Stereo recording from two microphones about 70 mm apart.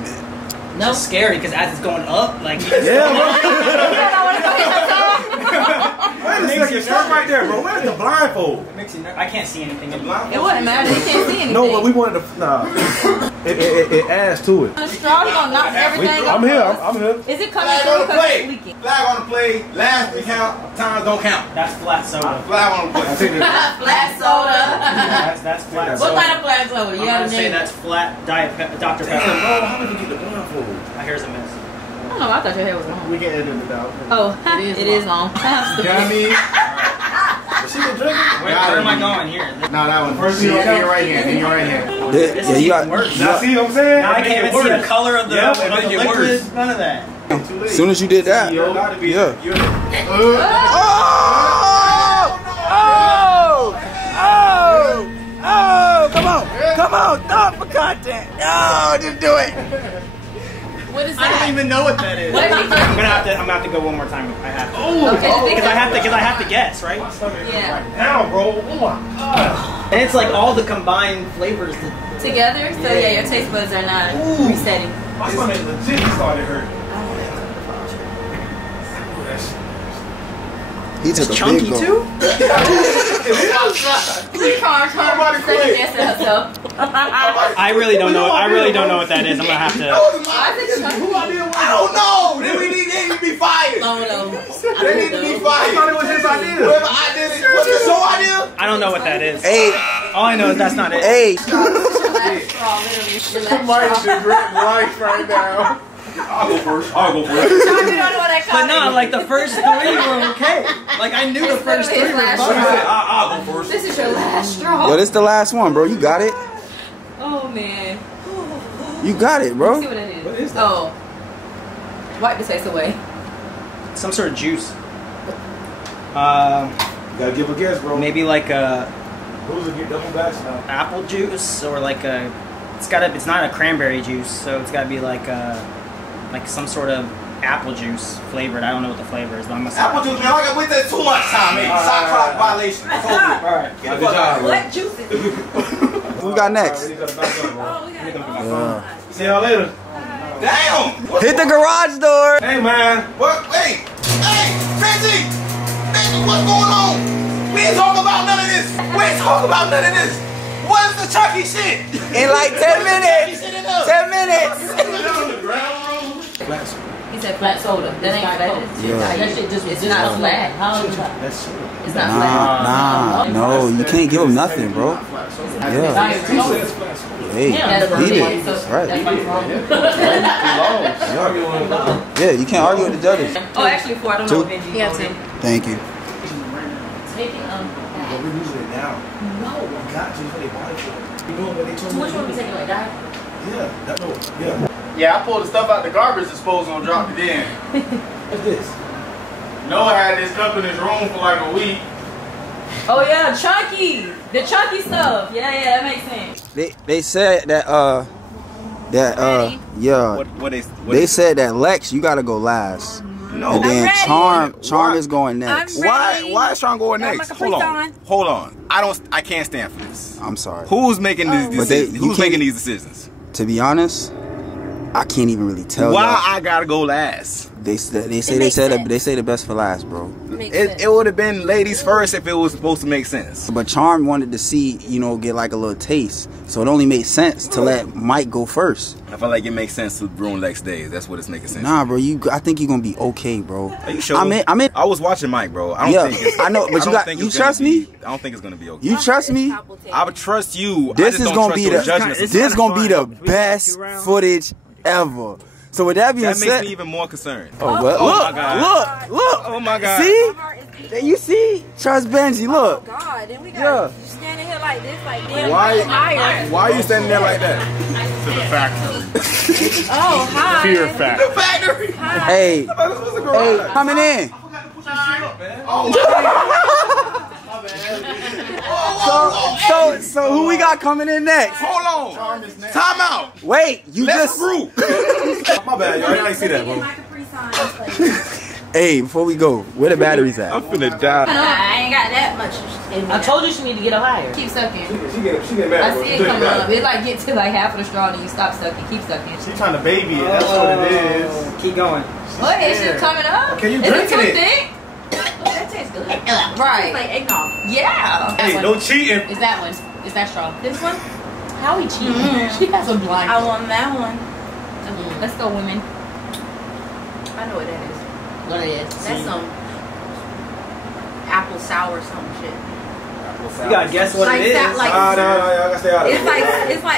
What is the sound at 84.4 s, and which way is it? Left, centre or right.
A woman's voice, right.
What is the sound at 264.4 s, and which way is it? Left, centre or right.
Chatter, right.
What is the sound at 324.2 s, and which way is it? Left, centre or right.
Speech, centre.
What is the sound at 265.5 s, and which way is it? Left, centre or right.
Speech, left.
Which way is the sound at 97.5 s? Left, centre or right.
Left.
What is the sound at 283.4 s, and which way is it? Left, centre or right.
Speech, centre.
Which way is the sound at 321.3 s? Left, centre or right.
Centre.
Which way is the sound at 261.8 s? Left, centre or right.
Centre.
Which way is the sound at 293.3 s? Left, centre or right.
Right.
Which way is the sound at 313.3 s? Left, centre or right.
Centre.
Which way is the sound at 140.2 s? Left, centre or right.
Left.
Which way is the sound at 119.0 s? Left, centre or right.
Centre.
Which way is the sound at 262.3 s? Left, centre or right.
Right.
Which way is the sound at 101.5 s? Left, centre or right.
Right.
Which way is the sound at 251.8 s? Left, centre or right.
Centre.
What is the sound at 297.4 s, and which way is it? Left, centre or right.
Speech, right.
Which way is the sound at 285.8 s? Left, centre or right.
Right.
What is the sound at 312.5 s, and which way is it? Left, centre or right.
Speech, right.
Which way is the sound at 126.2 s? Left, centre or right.
Centre.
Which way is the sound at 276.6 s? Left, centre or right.
Right.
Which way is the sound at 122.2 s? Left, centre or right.
Right.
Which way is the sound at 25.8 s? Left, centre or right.
Right.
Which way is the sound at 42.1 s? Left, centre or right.
Centre.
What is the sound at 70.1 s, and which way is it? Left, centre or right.
A man's voice, centre.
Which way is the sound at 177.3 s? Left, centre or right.
Centre.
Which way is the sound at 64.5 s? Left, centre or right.
Centre.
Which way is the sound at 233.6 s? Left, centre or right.
Centre.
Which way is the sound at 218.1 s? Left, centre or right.
Centre.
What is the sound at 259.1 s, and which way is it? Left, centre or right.
Speech, right.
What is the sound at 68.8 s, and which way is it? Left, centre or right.
Speech, left.